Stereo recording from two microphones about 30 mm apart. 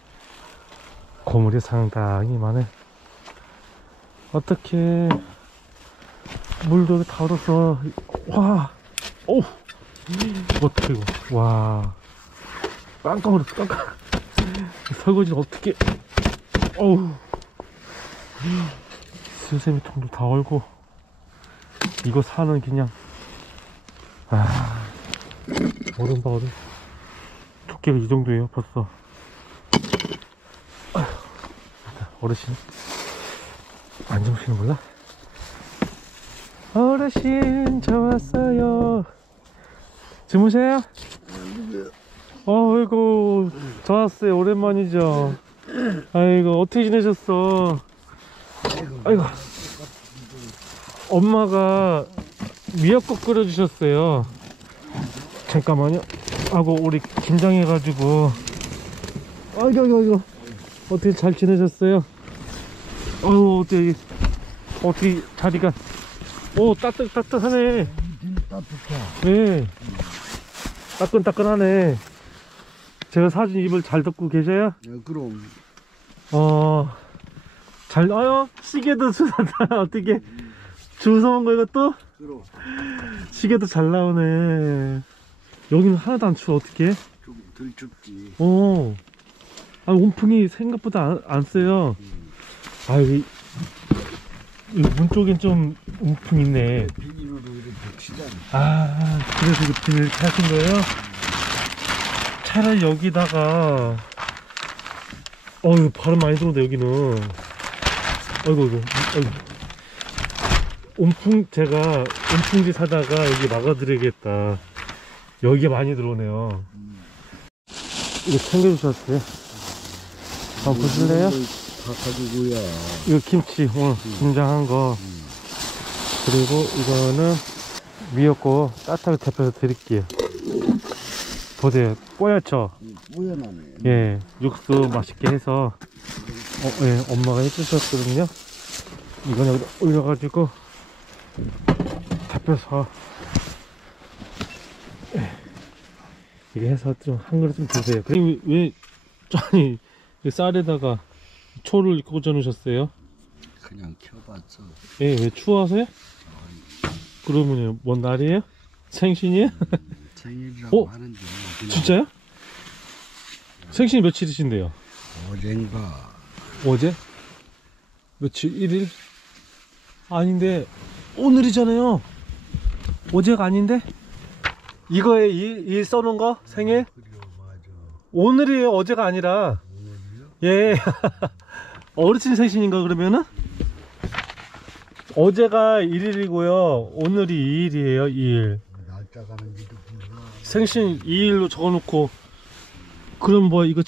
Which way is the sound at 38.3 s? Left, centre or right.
Left.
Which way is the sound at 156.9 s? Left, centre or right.
Centre.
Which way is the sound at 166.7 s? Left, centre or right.
Centre.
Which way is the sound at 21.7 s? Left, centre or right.
Left.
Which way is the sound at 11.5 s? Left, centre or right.
Left.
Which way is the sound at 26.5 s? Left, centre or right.
Left.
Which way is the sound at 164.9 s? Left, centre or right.
Left.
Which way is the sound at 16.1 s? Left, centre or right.
Left.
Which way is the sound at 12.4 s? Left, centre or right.
Left.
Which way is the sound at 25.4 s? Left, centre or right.
Left.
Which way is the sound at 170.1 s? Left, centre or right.
Centre.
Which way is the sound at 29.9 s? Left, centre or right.
Left.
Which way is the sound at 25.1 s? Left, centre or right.
Left.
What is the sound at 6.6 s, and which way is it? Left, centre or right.
Speech, centre.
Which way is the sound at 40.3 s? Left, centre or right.
Left.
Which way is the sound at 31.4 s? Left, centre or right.
Left.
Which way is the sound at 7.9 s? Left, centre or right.
Left.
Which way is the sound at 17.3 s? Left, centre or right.
Left.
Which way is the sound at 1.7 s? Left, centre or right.
Centre.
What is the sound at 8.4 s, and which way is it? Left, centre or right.
Speech, left.